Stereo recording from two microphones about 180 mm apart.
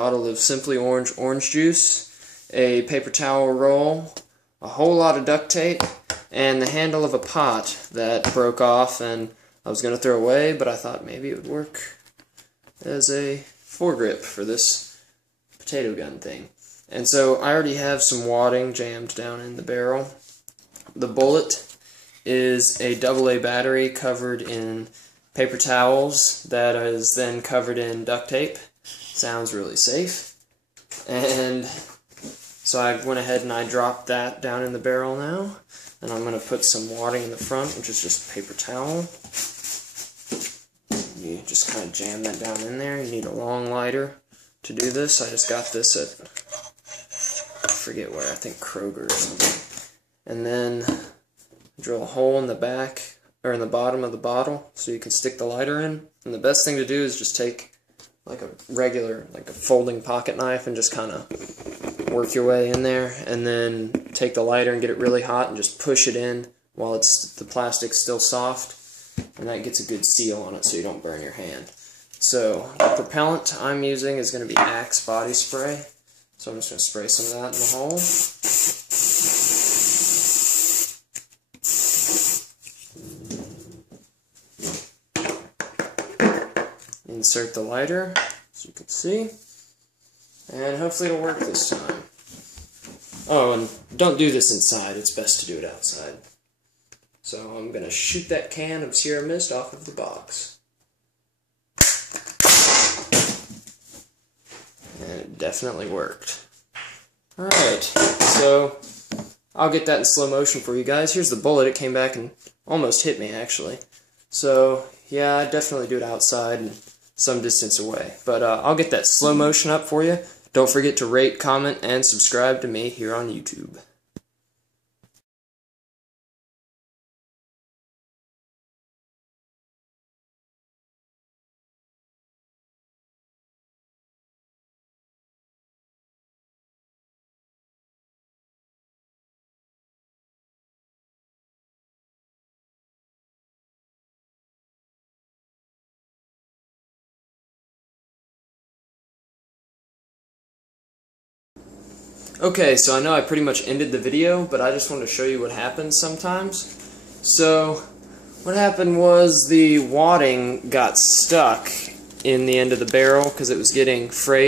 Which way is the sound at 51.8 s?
5° left (ahead or behind).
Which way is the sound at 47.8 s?
5° left (ahead or behind).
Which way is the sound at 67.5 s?
5° left (ahead or behind).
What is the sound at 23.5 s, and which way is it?
Speech, 10° left (ahead or behind).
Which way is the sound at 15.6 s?
5° left (ahead or behind).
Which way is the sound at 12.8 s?
5° left (ahead or behind).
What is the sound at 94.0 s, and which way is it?
Speech, 45° left (ahead or behind).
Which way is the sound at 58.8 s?
Centre (ahead or behind).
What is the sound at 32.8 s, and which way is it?
Speech, 10° left (ahead or behind).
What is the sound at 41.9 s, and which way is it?
Speech, 65° left (ahead or behind).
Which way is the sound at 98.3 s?
55° left (ahead or behind).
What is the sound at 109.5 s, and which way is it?
Speech, 25° left (ahead or behind).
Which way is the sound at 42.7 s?
10° left (ahead or behind).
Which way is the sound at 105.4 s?
10° left (ahead or behind).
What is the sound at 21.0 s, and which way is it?
Speech, centre (ahead or behind).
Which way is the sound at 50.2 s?
10° left (ahead or behind).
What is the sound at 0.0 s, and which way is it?
Speech, centre (ahead or behind).